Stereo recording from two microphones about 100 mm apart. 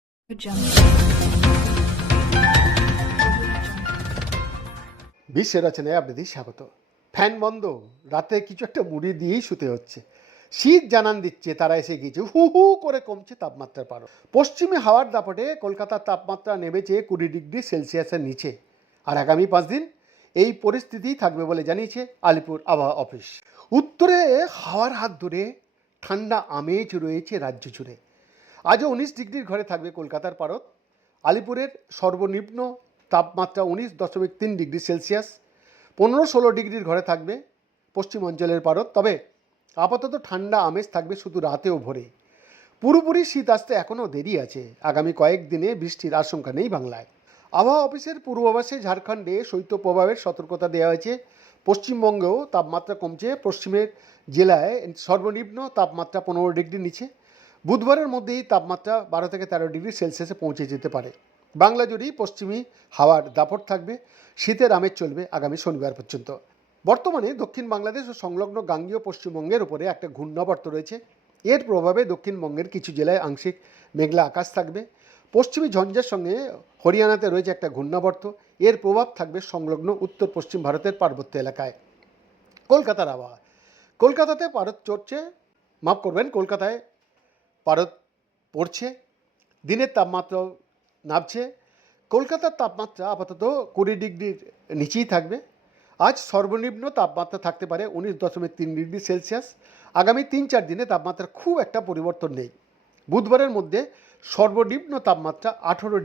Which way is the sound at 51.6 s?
35° right (ahead or behind).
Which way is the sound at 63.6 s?
35° right (ahead or behind).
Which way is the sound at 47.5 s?
35° right (ahead or behind).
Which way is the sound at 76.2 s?
35° right (ahead or behind).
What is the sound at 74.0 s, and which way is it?
Speech, 50° right (ahead or behind).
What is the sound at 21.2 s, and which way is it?
A man's voice, 25° right (ahead or behind).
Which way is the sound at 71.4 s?
35° right (ahead or behind).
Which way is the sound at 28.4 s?
30° right (ahead or behind).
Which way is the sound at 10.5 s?
40° right (ahead or behind).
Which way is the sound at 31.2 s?
35° right (ahead or behind).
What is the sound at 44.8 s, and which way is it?
A man's voice, 35° right (ahead or behind).